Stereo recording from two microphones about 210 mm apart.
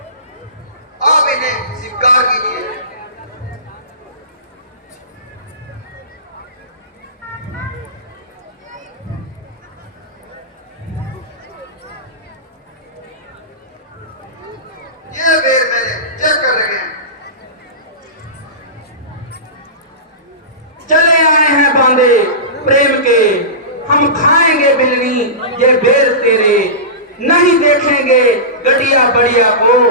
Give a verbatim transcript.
आप इन्हें स्वीकार कीजिए। ये बेर मेरे चेक कर रहे हैं। चले आए हैं बांधे प्रेम के, हम खाएंगे बिलनी ये बेर तेरे, नहीं देखेंगे गटिया बढ़िया को।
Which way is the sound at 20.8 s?
40° left (ahead or behind).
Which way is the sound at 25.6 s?
40° left (ahead or behind).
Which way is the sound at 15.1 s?
40° left (ahead or behind).